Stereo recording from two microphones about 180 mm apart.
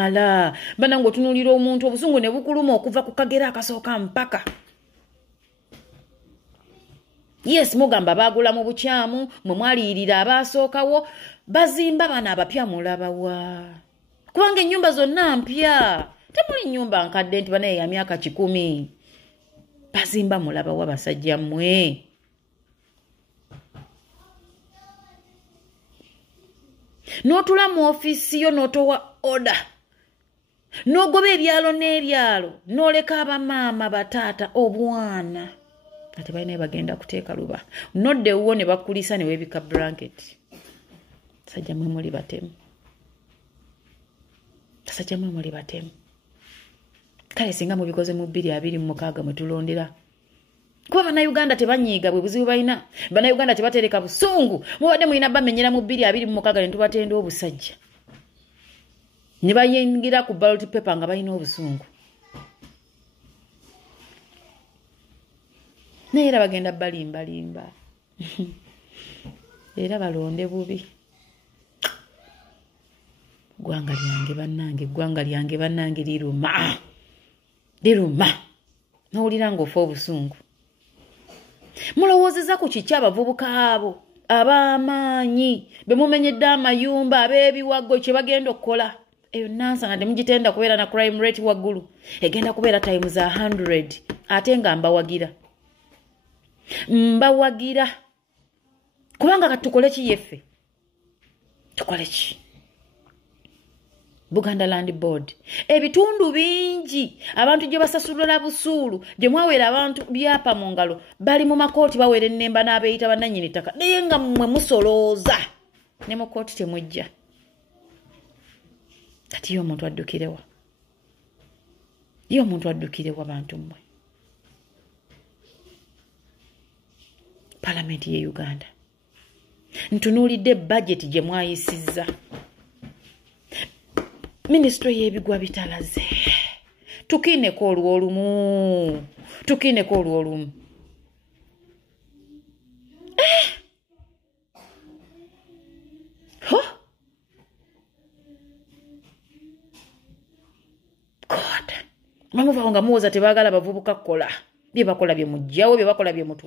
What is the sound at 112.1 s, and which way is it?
Chopping, 65° left (ahead or behind).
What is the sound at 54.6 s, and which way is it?
Speech, 70° left (ahead or behind).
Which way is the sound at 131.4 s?
65° left (ahead or behind).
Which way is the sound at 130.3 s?
65° left (ahead or behind).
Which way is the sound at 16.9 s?
75° left (ahead or behind).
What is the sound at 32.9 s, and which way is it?
A man's voice, 70° left (ahead or behind).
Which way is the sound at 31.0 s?
65° left (ahead or behind).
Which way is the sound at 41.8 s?
65° left (ahead or behind).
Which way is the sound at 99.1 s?
70° left (ahead or behind).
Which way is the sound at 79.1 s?
70° left (ahead or behind).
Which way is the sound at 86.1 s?
70° left (ahead or behind).